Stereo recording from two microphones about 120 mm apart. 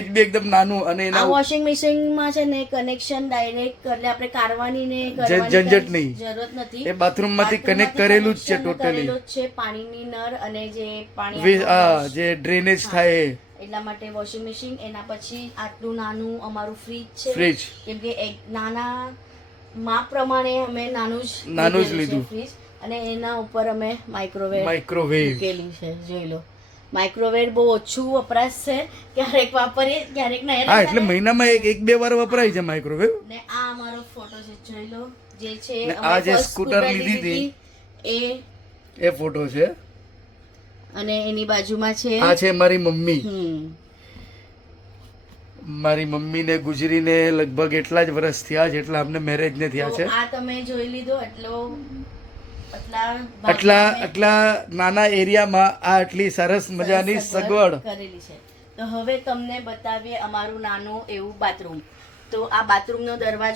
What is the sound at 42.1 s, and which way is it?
A man's voice, 15° left (ahead or behind).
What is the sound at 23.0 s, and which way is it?
Speech, 30° right (ahead or behind).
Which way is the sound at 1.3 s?
Centre (ahead or behind).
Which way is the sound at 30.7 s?
15° left (ahead or behind).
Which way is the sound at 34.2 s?
40° left (ahead or behind).